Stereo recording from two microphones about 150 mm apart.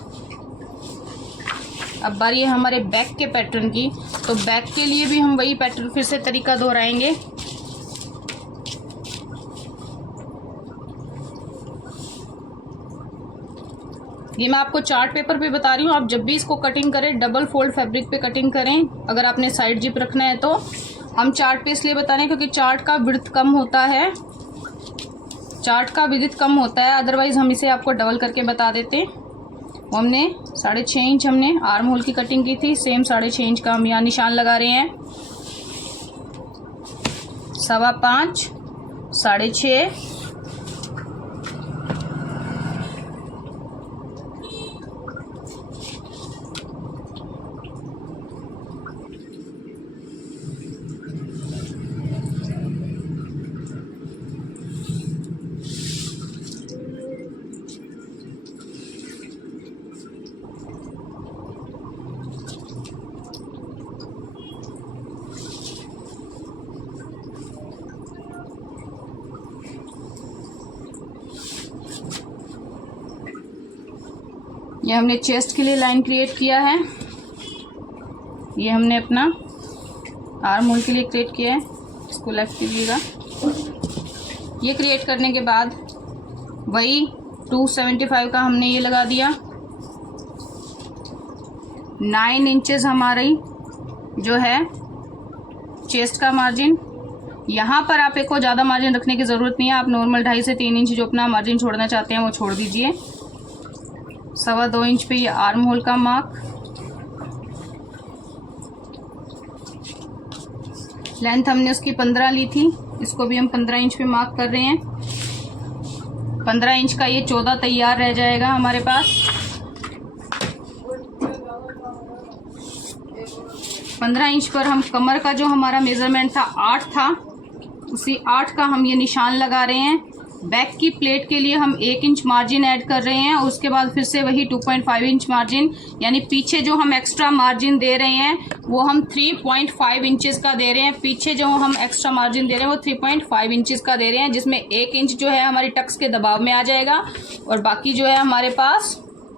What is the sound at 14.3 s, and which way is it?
A woman's voice, 30° left (ahead or behind).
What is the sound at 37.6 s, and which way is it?
A woman's voice, 25° left (ahead or behind).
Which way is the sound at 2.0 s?
30° left (ahead or behind).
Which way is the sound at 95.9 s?
10° left (ahead or behind).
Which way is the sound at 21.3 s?
30° left (ahead or behind).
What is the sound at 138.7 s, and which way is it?
A woman's voice, 20° left (ahead or behind).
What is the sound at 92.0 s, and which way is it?
A woman's voice, 15° left (ahead or behind).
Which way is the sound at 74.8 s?
20° left (ahead or behind).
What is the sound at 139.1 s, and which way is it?
A woman's voice, 40° left (ahead or behind).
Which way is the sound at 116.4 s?
10° left (ahead or behind).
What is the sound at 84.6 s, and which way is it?
A woman's voice, 30° left (ahead or behind).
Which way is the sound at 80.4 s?
15° left (ahead or behind).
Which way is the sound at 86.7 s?
30° left (ahead or behind).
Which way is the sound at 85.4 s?
30° left (ahead or behind).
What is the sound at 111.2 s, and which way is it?
A woman's voice, 20° left (ahead or behind).